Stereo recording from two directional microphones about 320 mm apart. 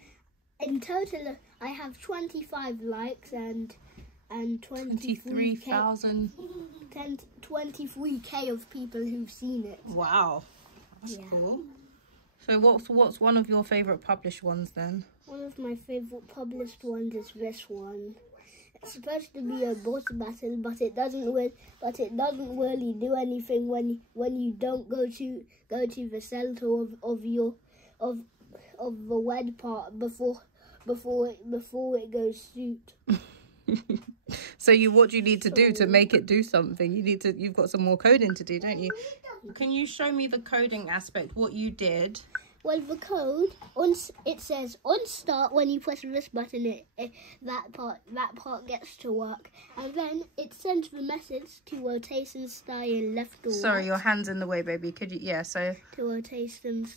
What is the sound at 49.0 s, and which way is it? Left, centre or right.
Speech, right.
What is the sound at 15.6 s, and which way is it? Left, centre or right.
Speech, centre.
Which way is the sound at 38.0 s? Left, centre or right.
Right.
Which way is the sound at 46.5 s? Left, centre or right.
Right.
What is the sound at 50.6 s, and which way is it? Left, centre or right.
Speech, centre.